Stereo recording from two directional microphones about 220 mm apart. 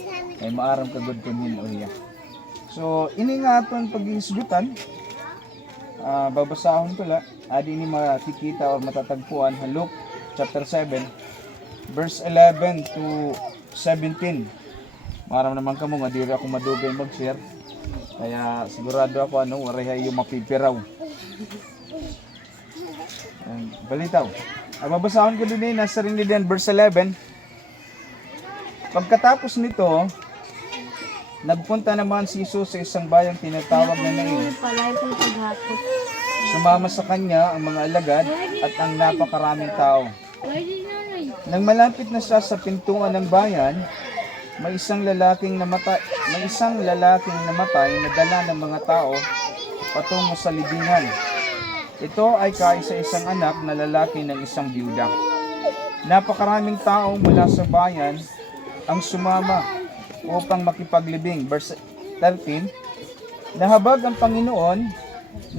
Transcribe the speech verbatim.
Ay maaram kagod kunin uya. So ini nga aton paghisgutan. Uh, babasahon ko la. Adi ni makikita or matatagpuan sa Luke chapter seven verse eleven to seventeen. Maaram naman kamo nga diri ako madugay mag-share. Kaya sigurado ako ano, waray yung mapipiraw. Um, balitaw. Ay babasahon ko din nasa rin din verse eleven. Pagkatapos nito, nagpunta naman si Jesus sa isang bayang tinatawag na Nain. Sumama sa kanya ang mga alagad at ang napakaraming tao. Nang malapit na siya sa pintuan ng bayan, may isang lalaking namatay, may isang lalaking namatay na dala ng mga tao patungo sa libingan. Ito ay kaisa-isang anak na lalaki ng isang biyuda. Napakaraming tao mula sa bayan ang sumama upang makipaglibing. Verse thirteen, nahabag ang Panginoon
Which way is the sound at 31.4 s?
15° left (ahead or behind).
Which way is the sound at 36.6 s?
15° left (ahead or behind).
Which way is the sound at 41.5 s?
15° left (ahead or behind).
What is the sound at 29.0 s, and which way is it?
Speech, 15° left (ahead or behind).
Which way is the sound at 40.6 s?
40° right (ahead or behind).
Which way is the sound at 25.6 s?
15° left (ahead or behind).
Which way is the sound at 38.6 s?
15° left (ahead or behind).